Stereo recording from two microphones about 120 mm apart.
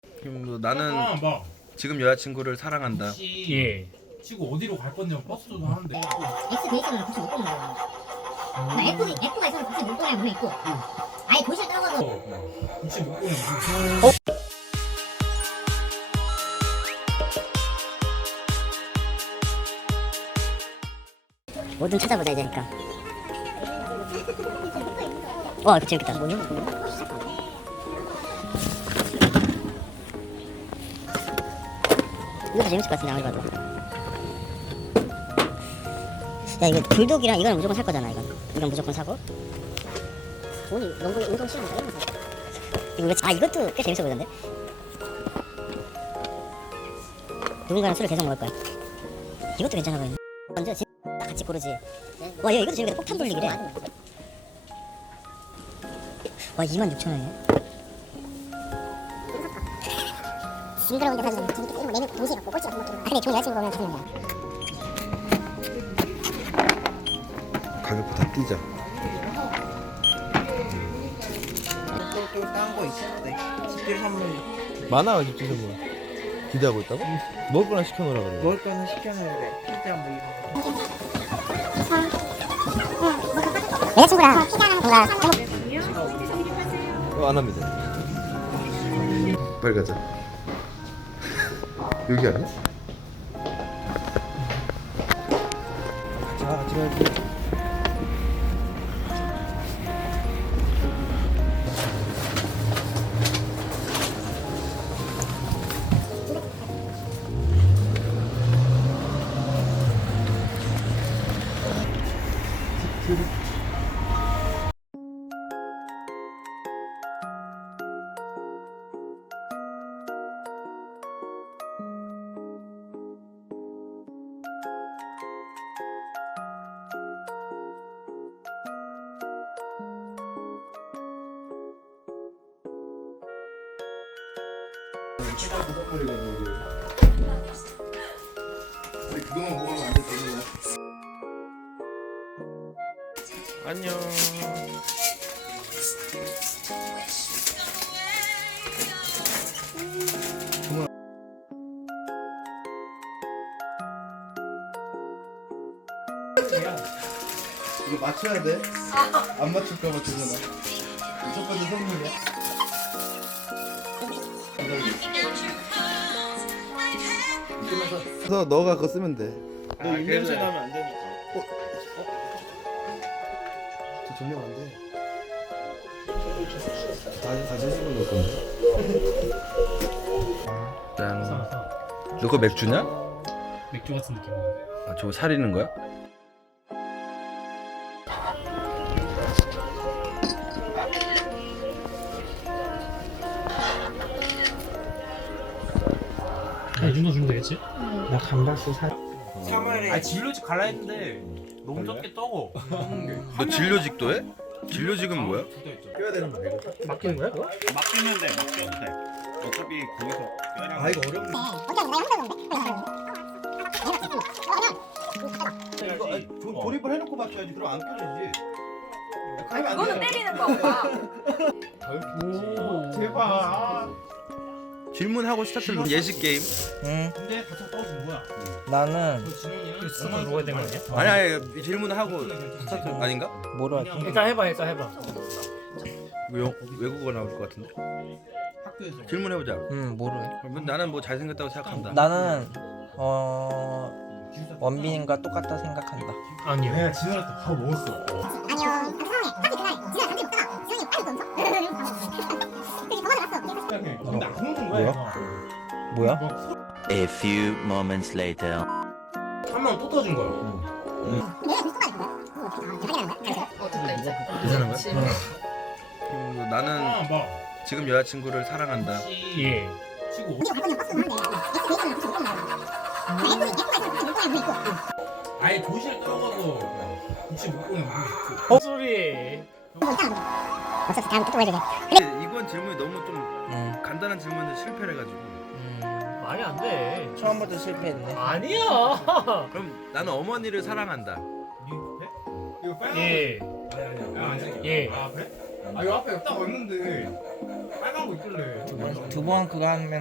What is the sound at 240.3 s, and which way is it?
Speech, 10° right (ahead or behind).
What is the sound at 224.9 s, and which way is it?
Speech, 15° right (ahead or behind).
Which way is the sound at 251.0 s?
15° left (ahead or behind).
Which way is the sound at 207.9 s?
45° right (ahead or behind).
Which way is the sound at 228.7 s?
70° right (ahead or behind).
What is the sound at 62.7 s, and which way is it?
Speech, 5° left (ahead or behind).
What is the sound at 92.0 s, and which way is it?
Speech, 30° right (ahead or behind).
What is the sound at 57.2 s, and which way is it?
Speech, 10° right (ahead or behind).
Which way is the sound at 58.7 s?
Centre (ahead or behind).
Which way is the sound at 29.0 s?
25° right (ahead or behind).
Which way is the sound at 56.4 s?
20° right (ahead or behind).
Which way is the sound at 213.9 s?
10° right (ahead or behind).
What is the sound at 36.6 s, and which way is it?
Speech, 25° right (ahead or behind).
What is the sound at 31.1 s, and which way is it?
Music, 35° right (ahead or behind).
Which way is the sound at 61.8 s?
25° left (ahead or behind).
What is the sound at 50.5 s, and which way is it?
Music, 10° left (ahead or behind).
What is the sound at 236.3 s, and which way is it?
Speech, 10° right (ahead or behind).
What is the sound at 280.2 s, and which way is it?
Speech, 5° right (ahead or behind).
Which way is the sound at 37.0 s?
5° right (ahead or behind).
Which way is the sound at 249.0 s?
25° left (ahead or behind).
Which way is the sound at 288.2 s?
10° right (ahead or behind).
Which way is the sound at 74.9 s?
50° right (ahead or behind).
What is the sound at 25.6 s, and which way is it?
Speech, 5° right (ahead or behind).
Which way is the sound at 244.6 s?
60° right (ahead or behind).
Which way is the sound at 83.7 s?
10° right (ahead or behind).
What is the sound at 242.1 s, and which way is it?
Speech, 65° right (ahead or behind).